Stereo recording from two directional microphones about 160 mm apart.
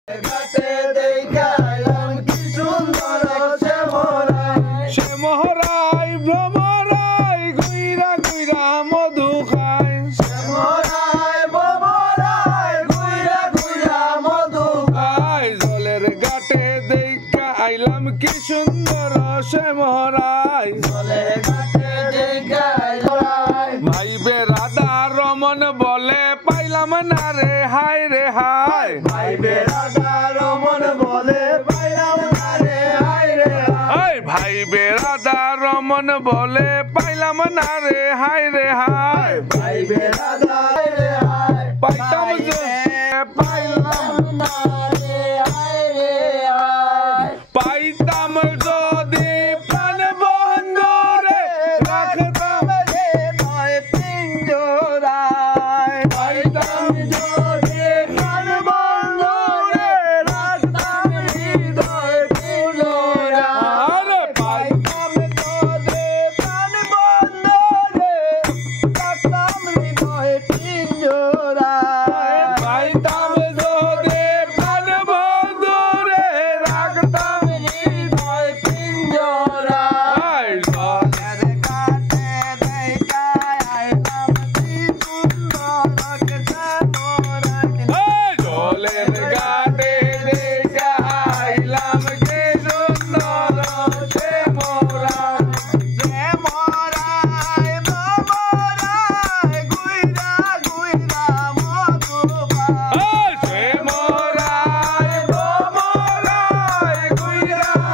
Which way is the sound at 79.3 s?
5° right (ahead or behind).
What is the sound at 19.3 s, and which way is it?
Music, 40° right (ahead or behind).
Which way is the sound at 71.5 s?
40° right (ahead or behind).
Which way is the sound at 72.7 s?
40° right (ahead or behind).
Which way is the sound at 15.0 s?
40° right (ahead or behind).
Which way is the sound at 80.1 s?
35° right (ahead or behind).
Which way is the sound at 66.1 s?
35° right (ahead or behind).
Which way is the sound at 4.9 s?
40° right (ahead or behind).